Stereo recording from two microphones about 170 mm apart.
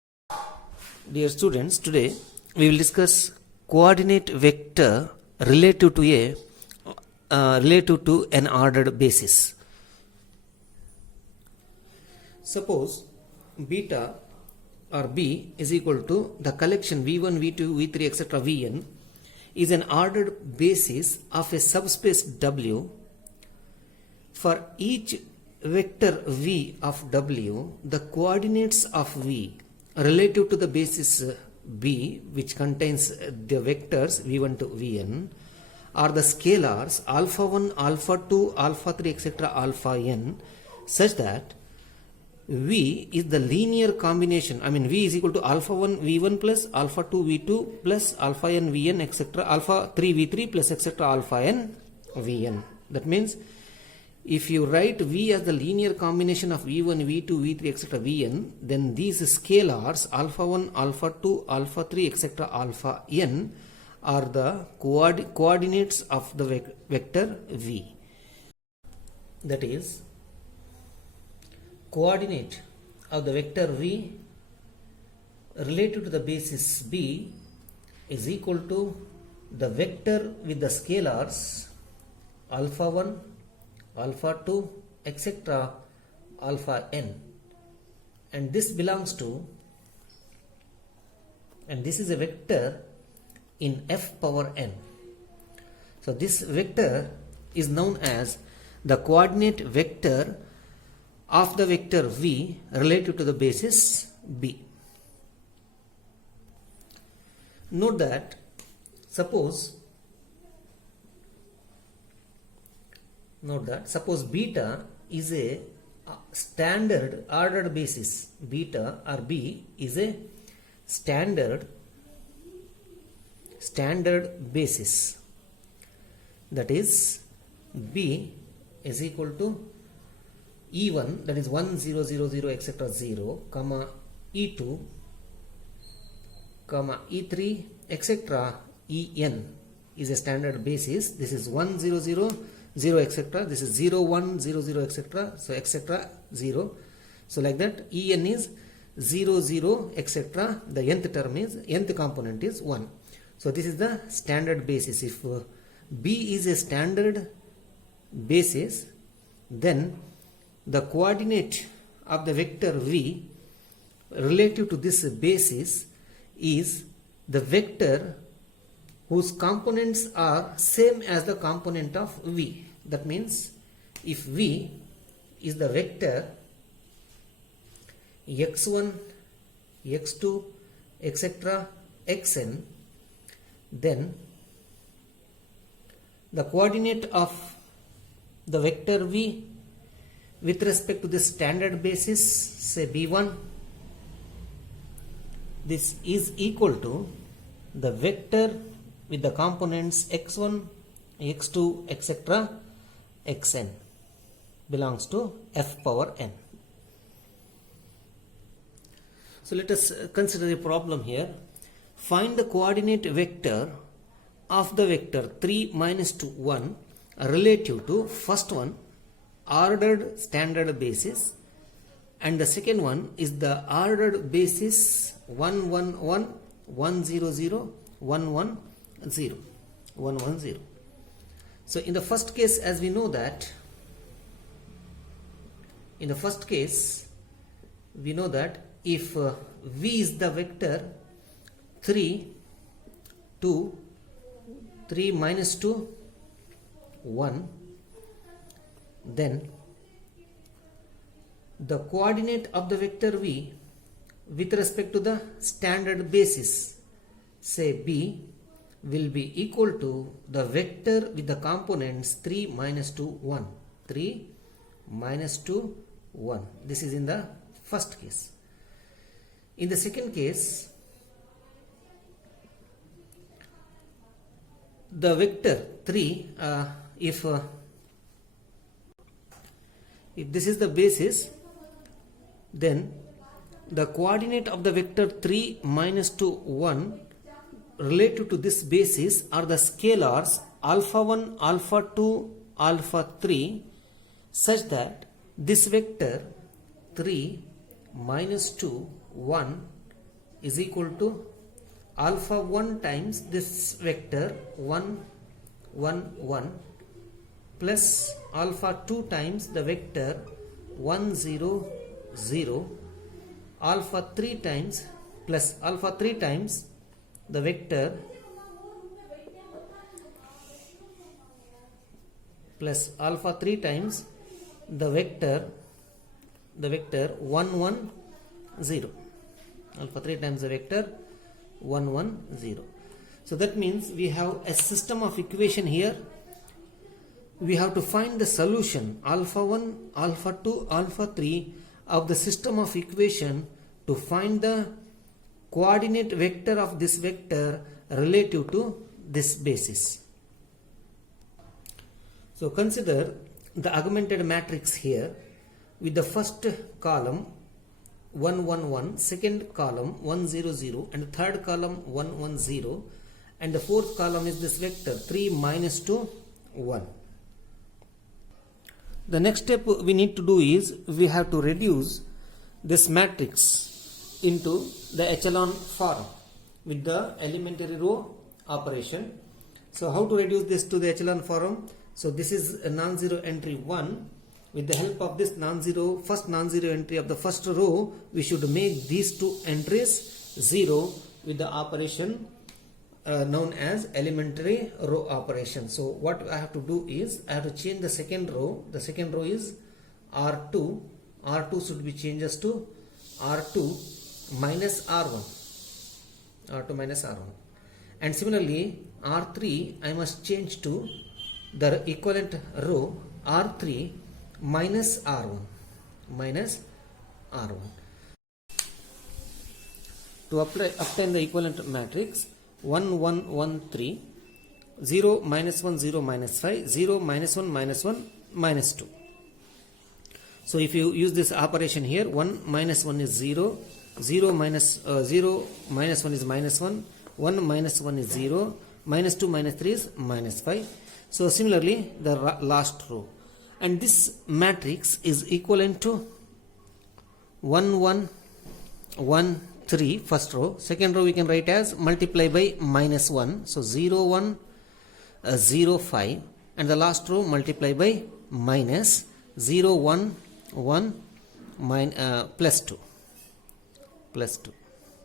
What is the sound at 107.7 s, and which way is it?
A man's voice, 60° left (ahead or behind).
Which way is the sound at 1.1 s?
30° left (ahead or behind).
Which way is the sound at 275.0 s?
65° left (ahead or behind).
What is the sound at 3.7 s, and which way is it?
Speech, 75° left (ahead or behind).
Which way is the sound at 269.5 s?
60° left (ahead or behind).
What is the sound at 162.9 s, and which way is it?
A man's voice, 55° left (ahead or behind).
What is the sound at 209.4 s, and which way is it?
Speech, 70° left (ahead or behind).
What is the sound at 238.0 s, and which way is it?
Speech, 65° left (ahead or behind).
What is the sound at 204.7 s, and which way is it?
Speech, 35° left (ahead or behind).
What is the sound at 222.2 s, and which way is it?
Speech, 55° left (ahead or behind).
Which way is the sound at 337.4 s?
55° left (ahead or behind).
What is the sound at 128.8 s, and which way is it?
Speech, 65° left (ahead or behind).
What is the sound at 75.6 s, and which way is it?
Speech, 70° left (ahead or behind).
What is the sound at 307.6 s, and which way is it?
Speech, 60° left (ahead or behind).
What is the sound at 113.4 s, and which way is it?
A man's voice, 65° left (ahead or behind).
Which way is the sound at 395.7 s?
70° left (ahead or behind).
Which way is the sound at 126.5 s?
60° left (ahead or behind).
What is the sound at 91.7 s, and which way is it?
A woman's voice, 55° left (ahead or behind).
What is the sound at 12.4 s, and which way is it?
Speech, 50° left (ahead or behind).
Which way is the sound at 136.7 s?
65° left (ahead or behind).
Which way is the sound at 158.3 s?
60° left (ahead or behind).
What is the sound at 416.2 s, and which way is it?
Speech, 70° left (ahead or behind).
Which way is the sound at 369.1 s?
25° left (ahead or behind).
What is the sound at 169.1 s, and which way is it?
Speech, 70° left (ahead or behind).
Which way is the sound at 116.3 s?
60° left (ahead or behind).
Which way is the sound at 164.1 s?
55° left (ahead or behind).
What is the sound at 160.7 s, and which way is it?
A man's voice, 60° left (ahead or behind).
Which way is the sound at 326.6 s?
55° left (ahead or behind).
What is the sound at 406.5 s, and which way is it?
Speech, 70° left (ahead or behind).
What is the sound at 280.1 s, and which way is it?
Speech, 55° left (ahead or behind).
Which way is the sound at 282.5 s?
55° left (ahead or behind).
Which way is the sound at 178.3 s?
65° left (ahead or behind).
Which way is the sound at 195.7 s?
40° left (ahead or behind).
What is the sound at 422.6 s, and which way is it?
Speech, 40° left (ahead or behind).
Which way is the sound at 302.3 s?
60° left (ahead or behind).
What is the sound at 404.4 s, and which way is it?
Speech, 70° left (ahead or behind).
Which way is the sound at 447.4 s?
65° left (ahead or behind).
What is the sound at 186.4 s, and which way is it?
Speech, 50° left (ahead or behind).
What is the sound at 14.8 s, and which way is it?
Speech, 70° left (ahead or behind).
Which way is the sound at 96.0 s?
60° left (ahead or behind).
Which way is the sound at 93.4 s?
55° left (ahead or behind).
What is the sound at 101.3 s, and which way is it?
A man's voice, 60° left (ahead or behind).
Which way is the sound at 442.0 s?
50° left (ahead or behind).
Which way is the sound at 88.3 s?
65° left (ahead or behind).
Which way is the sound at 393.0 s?
55° left (ahead or behind).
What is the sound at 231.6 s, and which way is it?
Speech, 60° left (ahead or behind).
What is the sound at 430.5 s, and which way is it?
Speech, 50° left (ahead or behind).